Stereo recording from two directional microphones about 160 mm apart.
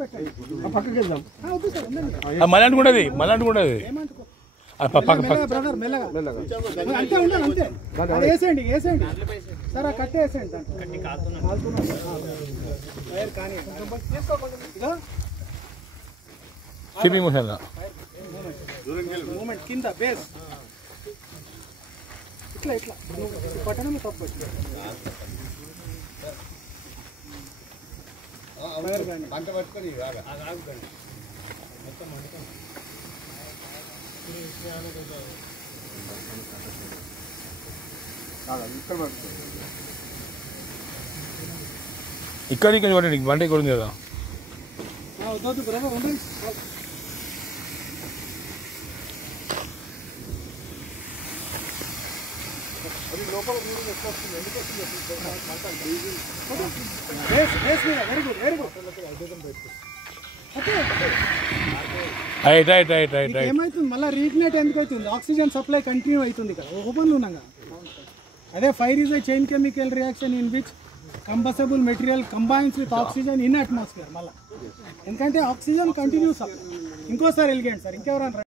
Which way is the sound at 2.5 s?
50° left (ahead or behind).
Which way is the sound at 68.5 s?
35° left (ahead or behind).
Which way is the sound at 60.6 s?
10° left (ahead or behind).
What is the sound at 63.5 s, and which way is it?
Speech, 30° left (ahead or behind).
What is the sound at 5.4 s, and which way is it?
Speech, 35° left (ahead or behind).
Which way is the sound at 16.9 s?
25° left (ahead or behind).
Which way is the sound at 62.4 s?
35° left (ahead or behind).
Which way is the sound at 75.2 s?
50° left (ahead or behind).